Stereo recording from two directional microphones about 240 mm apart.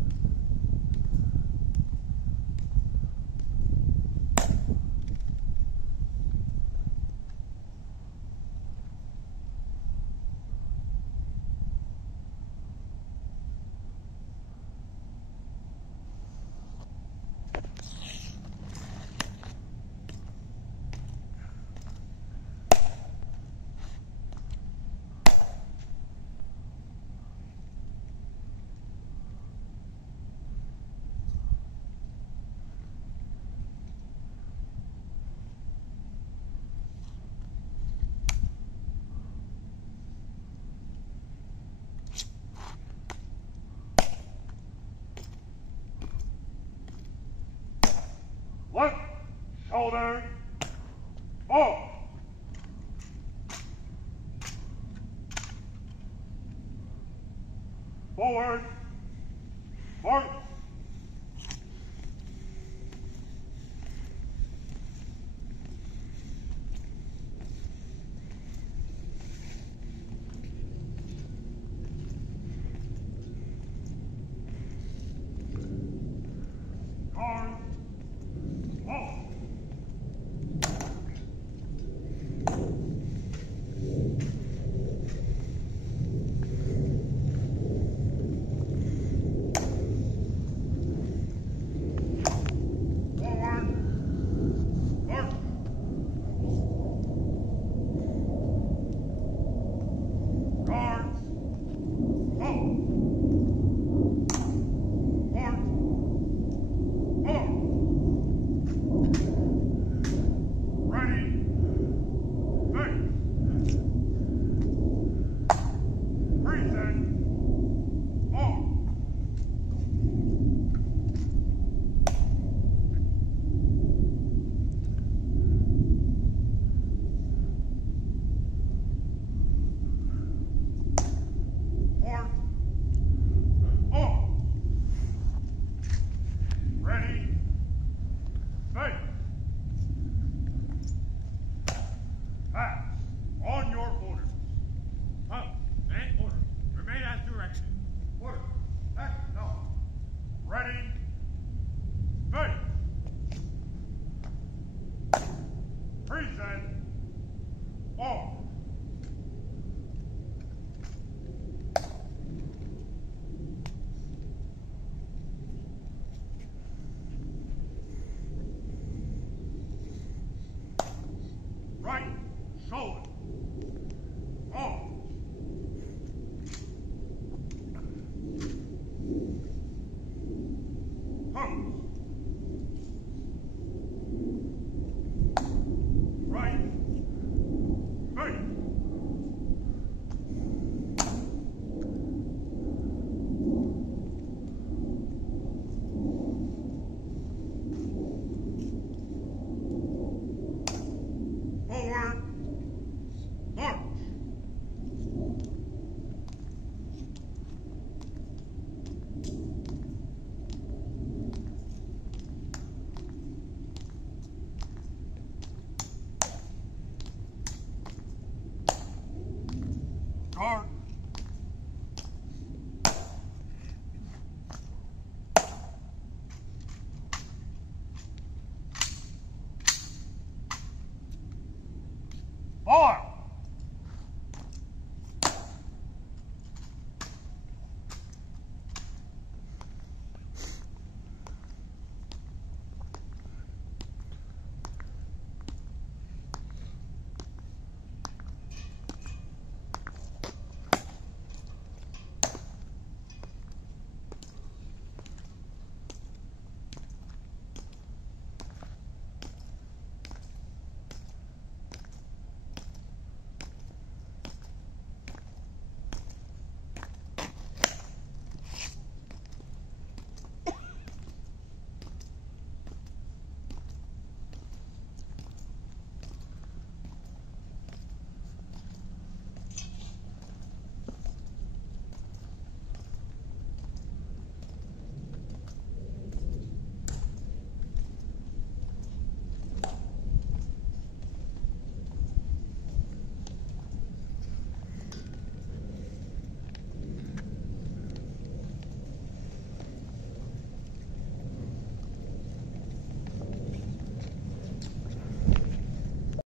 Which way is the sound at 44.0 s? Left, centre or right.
Centre.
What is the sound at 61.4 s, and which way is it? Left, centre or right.
Biting, centre.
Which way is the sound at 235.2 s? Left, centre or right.
Centre.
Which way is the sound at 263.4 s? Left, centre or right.
Centre.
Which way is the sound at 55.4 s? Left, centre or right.
Centre.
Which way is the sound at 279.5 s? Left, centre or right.
Left.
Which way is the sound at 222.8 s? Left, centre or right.
Centre.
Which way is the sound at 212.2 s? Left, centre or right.
Centre.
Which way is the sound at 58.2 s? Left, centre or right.
Centre.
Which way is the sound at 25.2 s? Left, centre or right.
Centre.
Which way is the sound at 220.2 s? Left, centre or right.
Centre.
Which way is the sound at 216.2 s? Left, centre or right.
Centre.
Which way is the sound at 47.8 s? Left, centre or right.
Centre.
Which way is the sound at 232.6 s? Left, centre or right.
Centre.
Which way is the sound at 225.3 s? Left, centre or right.
Centre.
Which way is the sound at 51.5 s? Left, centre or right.
Centre.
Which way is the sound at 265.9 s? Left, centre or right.
Centre.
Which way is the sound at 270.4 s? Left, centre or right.
Right.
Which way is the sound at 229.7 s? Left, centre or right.
Centre.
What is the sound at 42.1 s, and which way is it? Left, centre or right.
Scissors, centre.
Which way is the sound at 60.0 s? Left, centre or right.
Centre.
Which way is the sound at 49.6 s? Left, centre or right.
Centre.